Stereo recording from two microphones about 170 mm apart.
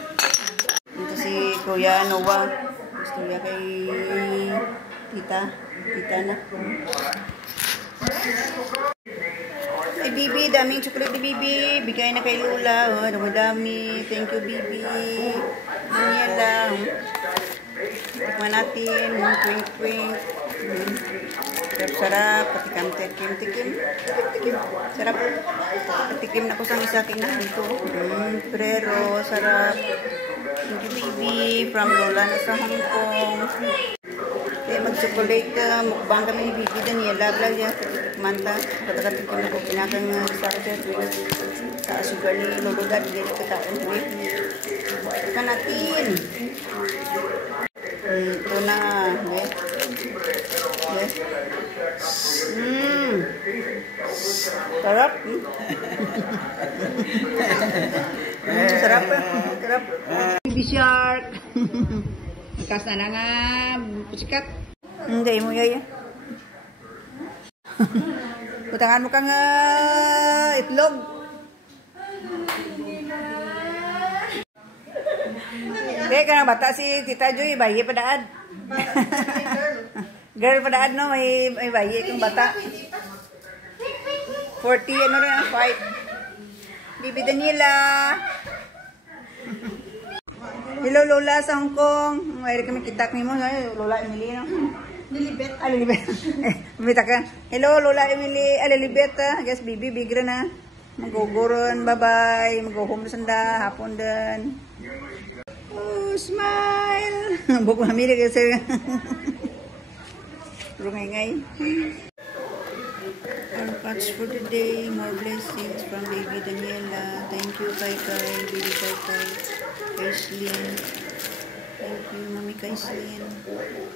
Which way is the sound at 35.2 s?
20° right (ahead or behind).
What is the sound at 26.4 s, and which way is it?
Speech, 20° right (ahead or behind).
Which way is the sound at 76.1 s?
10° right (ahead or behind).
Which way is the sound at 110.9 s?
Centre (ahead or behind).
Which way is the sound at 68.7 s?
20° right (ahead or behind).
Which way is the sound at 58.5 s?
20° right (ahead or behind).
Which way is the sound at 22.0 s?
20° right (ahead or behind).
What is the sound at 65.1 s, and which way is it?
A woman's voice, 10° left (ahead or behind).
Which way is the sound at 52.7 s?
20° right (ahead or behind).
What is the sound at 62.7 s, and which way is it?
A woman's voice, 10° right (ahead or behind).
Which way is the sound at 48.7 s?
20° right (ahead or behind).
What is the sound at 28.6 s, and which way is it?
Speech, 15° right (ahead or behind).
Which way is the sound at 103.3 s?
15° left (ahead or behind).